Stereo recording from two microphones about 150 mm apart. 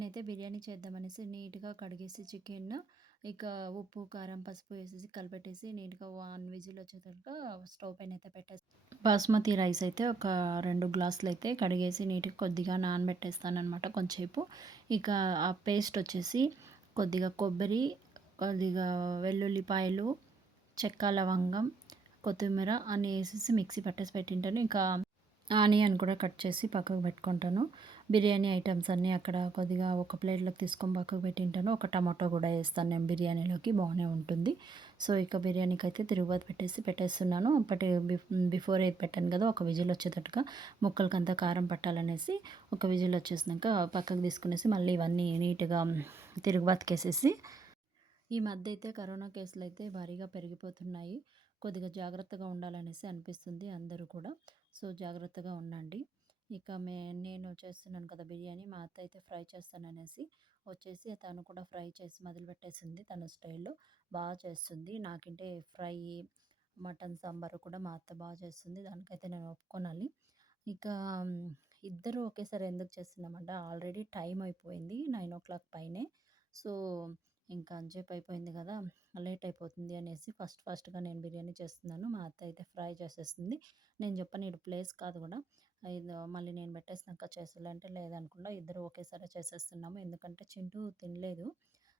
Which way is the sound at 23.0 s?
25° right (ahead or behind).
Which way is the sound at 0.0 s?
25° right (ahead or behind).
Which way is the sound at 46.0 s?
15° right (ahead or behind).